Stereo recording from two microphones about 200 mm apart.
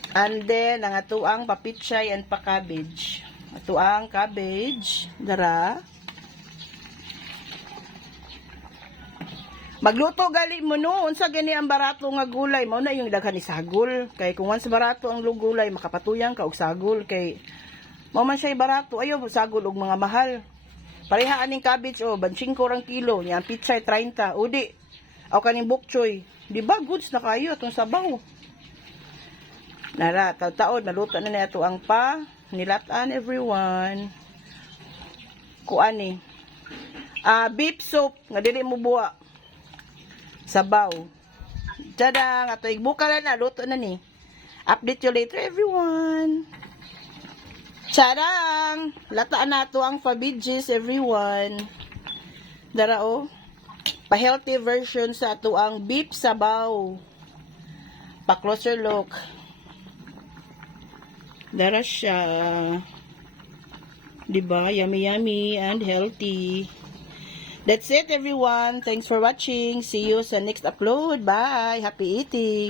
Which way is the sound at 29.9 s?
Centre (ahead or behind).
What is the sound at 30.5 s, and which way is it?
Speech, 10° left (ahead or behind).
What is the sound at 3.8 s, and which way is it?
Speech, 20° left (ahead or behind).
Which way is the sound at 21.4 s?
15° left (ahead or behind).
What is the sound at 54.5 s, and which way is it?
Speech, 20° left (ahead or behind).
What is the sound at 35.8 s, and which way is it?
Speech, 10° left (ahead or behind).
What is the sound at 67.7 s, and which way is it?
Speech, 35° left (ahead or behind).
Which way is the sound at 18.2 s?
10° left (ahead or behind).